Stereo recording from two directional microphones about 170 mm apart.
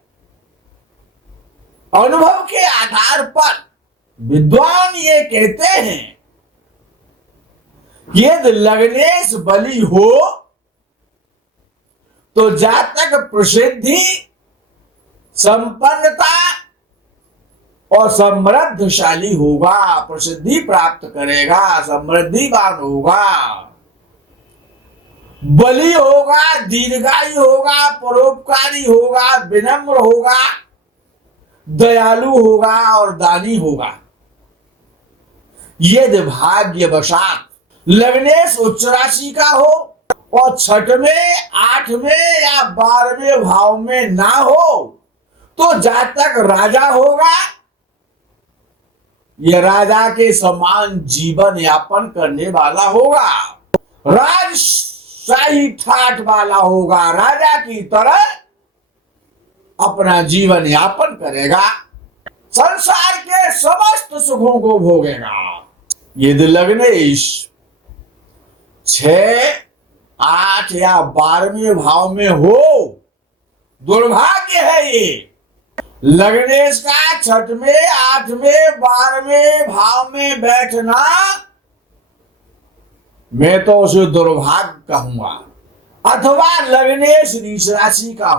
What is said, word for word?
अनुभव के आधार पर विद्वान ये कहते हैं यदि लग्नेश बली हो तो जातक प्रसिद्धि, संपन्नता और समृद्धशाली होगा, प्रसिद्धि प्राप्त करेगा, समृद्धिवान होगा। बली होगा, दीर्घायु होगा, परोपकारी होगा, विनम्र होगा, दयालु होगा और दानी होगा। यदि भाग्यवशात लग्नेश उच्च राशि का हो और छठवें, आठवें या बारहवें भाव में ना हो तो जातक राजा होगा। यह राजा के समान जीवन यापन करने वाला होगा, राजशाही ठाठ वाला होगा, राजा की तरह अपना जीवन यापन करेगा, संसार के समस्त सुखों को भोगेगा। यदि लग्नेश छह, आठ या बारहवें भाव में हो, दुर्भाग्य है ये। लग्नेश का छठवें, आठवें, बारहवें भाव में बैठना मैं तो उसे दुर्भाग्य कहूंगा। अथवा लग्नेश नीच राशि का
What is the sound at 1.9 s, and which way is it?
Speech, 35° right (ahead or behind).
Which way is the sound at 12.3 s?
35° right (ahead or behind).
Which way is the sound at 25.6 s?
35° right (ahead or behind).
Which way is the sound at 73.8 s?
35° right (ahead or behind).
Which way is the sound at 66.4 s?
35° right (ahead or behind).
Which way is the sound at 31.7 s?
35° right (ahead or behind).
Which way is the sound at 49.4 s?
35° right (ahead or behind).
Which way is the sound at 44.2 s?
35° right (ahead or behind).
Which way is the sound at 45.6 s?
35° right (ahead or behind).